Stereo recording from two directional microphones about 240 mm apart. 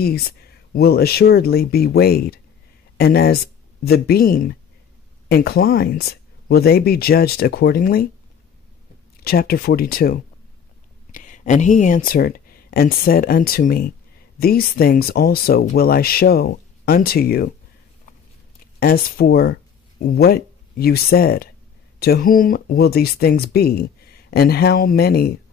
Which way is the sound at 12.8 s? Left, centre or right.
Left.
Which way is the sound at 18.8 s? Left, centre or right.
Left.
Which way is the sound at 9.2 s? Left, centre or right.
Left.